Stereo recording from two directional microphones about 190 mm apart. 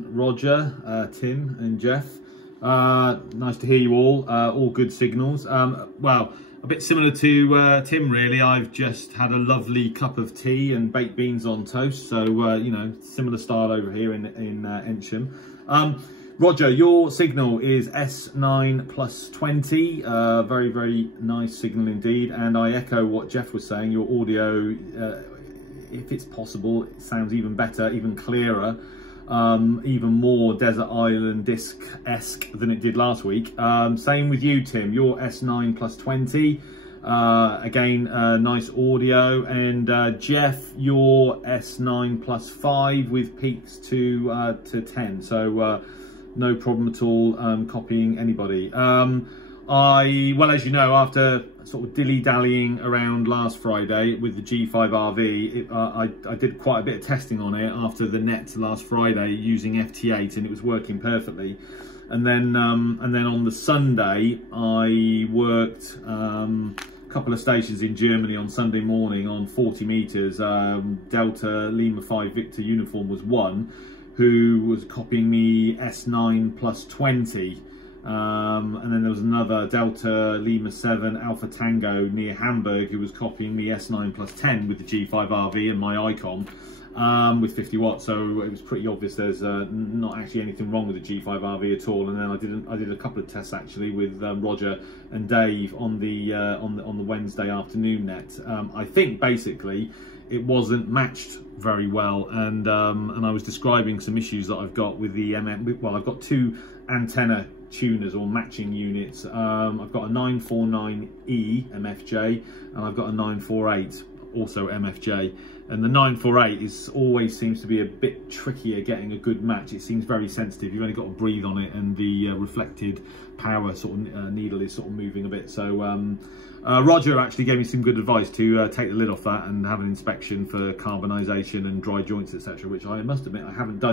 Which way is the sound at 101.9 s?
30° left (ahead or behind).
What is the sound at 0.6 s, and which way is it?
Speech, 20° left (ahead or behind).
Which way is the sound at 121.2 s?
30° left (ahead or behind).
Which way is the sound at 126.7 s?
15° left (ahead or behind).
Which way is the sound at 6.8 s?
40° left (ahead or behind).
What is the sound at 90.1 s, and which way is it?
Speech, 20° left (ahead or behind).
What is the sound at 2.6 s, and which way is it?
Speech, 20° left (ahead or behind).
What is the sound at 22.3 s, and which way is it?
Speech, 20° left (ahead or behind).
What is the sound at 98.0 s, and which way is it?
Speech, 20° left (ahead or behind).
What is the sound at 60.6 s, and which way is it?
Speech, 15° left (ahead or behind).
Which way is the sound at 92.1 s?
20° left (ahead or behind).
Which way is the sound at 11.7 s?
15° left (ahead or behind).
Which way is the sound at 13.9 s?
20° left (ahead or behind).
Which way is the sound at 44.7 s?
20° left (ahead or behind).